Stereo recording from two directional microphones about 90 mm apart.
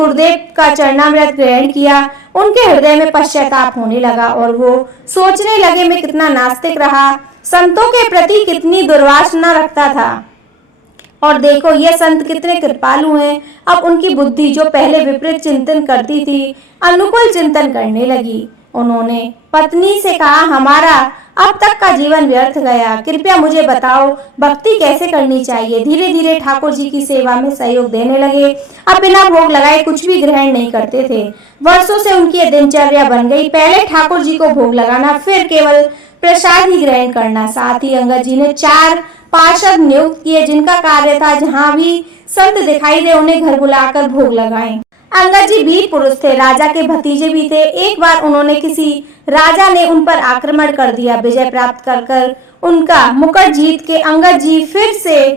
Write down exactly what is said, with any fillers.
गुरुदेव का चरणामृत ग्रहण किया, उनके हृदय में पश्चाताप होने लगा और वो सोचने लगे मैं कितना नास्तिक रहा, संतों के प्रति कितनी दुर्वासना रखता था। और देखो ये संत कितने कृपालु हैं। अब उनकी बुद्धि जो पहले विपरीत चिंतन करती थी अनुकूल चिंतन करने लगी। उन्होंने पत्नी से कहा, हमारा अब तक का जीवन व्यर्थ गया, कृपया मुझे बताओ भक्ति कैसे करनी चाहिए। धीरे धीरे ठाकुर जी की सेवा में सहयोग देने लगे। अब बिना भोग लगाए कुछ भी ग्रहण नहीं करते थे। वर्षों से उनकी दिनचर्या बन गई। पहले ठाकुर जी को भोग लगाना, फिर केवल प्रसाद ही ग्रहण करना। साथ ही अंगद जी ने चार पार्षद नियुक्त किए जिनका कार्य था जहाँ भी संत दिखाई दे उन्हें घर बुलाकर भोग लगाएं। अंगद जी वीर पुरुष थे, राजा के भतीजे भी थे। एक बार उन्होंने किसी राजा ने उन पर आक्रमण कर दिया। विजय प्राप्त कर कर उनका मुकुट जीत के अंगद जी फिर से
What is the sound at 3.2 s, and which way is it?
A woman's voice, 55° right (ahead or behind).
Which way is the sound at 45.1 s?
35° right (ahead or behind).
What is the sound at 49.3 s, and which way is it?
A woman's voice, 30° right (ahead or behind).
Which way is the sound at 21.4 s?
35° right (ahead or behind).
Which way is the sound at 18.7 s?
35° right (ahead or behind).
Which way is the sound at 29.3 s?
30° right (ahead or behind).